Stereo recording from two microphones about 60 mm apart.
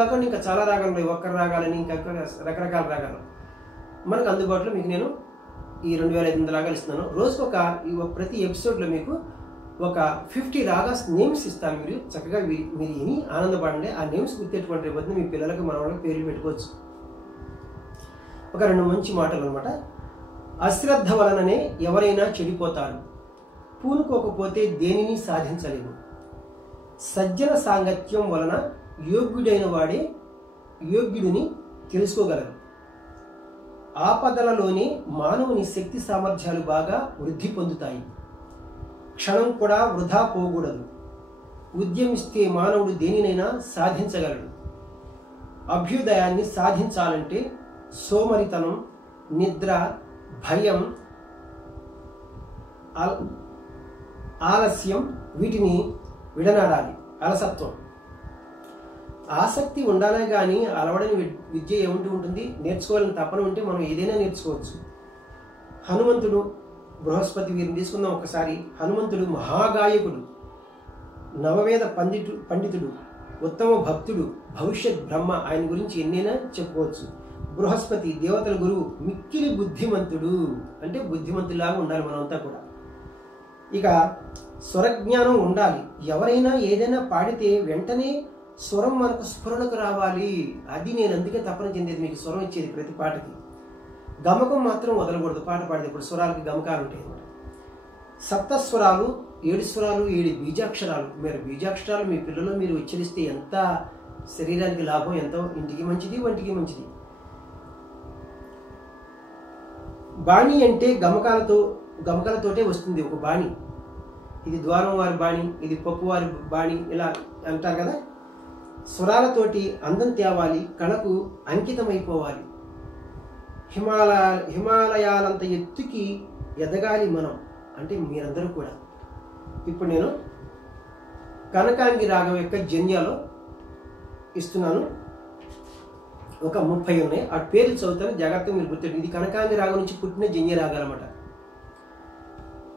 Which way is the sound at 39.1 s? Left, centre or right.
Right.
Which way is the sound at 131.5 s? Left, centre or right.
Right.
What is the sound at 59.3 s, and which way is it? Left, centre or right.
Speech, right.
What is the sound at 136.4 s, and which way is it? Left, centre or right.
Speech, right.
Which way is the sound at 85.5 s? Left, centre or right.
Right.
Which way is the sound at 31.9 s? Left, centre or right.
Right.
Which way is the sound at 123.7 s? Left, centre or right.
Right.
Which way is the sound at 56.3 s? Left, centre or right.
Right.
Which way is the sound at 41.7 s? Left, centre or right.
Right.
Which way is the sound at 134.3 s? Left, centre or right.
Right.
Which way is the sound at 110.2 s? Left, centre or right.
Right.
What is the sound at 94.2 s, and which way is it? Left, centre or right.
Speech, right.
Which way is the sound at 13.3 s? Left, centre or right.
Right.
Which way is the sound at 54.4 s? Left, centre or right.
Right.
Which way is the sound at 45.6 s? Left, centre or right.
Right.